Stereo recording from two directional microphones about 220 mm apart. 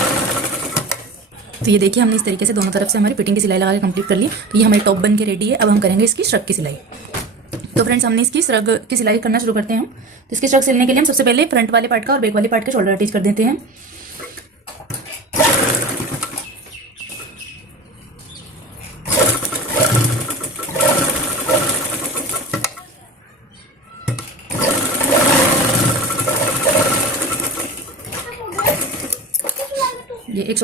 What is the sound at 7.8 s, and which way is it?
Speech, 55° right (ahead or behind).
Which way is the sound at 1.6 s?
50° right (ahead or behind).